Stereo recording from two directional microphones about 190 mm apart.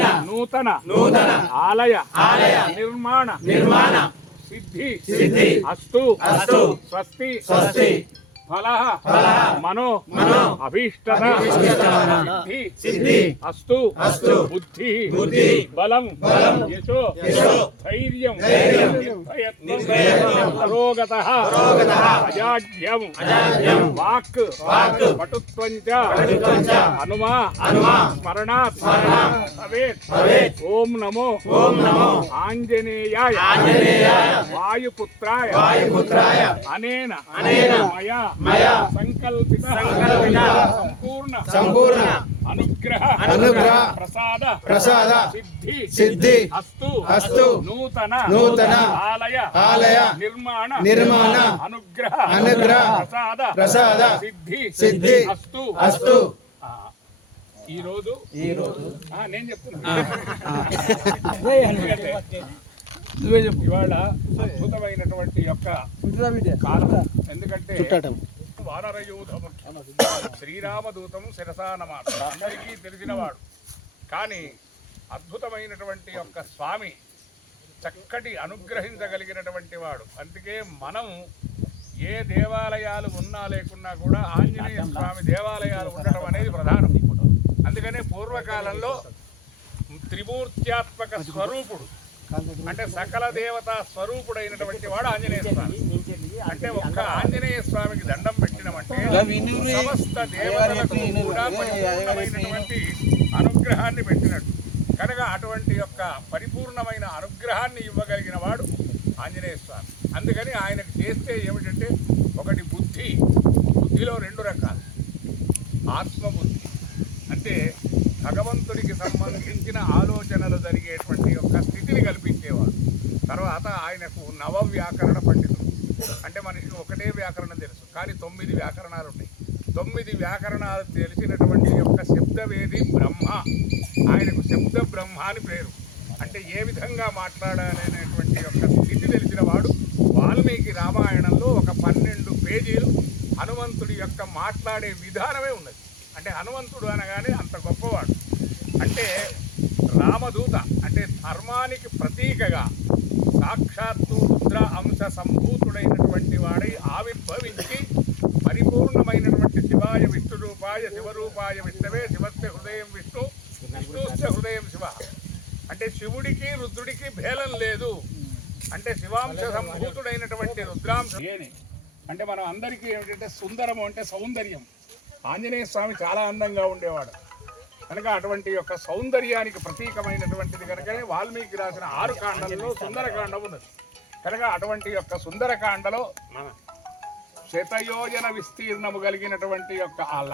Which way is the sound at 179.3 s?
10° right (ahead or behind).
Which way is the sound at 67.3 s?
20° right (ahead or behind).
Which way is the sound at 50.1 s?
5° right (ahead or behind).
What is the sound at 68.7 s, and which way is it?
Speech, 10° right (ahead or behind).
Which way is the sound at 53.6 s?
55° left (ahead or behind).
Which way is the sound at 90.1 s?
Centre (ahead or behind).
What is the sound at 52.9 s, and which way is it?
Speech, 15° right (ahead or behind).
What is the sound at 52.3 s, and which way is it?
A man's voice, 55° left (ahead or behind).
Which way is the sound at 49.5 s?
55° left (ahead or behind).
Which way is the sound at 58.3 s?
45° right (ahead or behind).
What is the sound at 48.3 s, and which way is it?
A man's voice, 55° left (ahead or behind).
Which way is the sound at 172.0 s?
40° right (ahead or behind).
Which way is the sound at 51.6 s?
10° right (ahead or behind).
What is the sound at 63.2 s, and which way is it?
Speech, 20° right (ahead or behind).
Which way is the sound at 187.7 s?
10° left (ahead or behind).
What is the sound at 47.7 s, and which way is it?
Speech, 15° right (ahead or behind).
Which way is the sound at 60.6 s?
55° left (ahead or behind).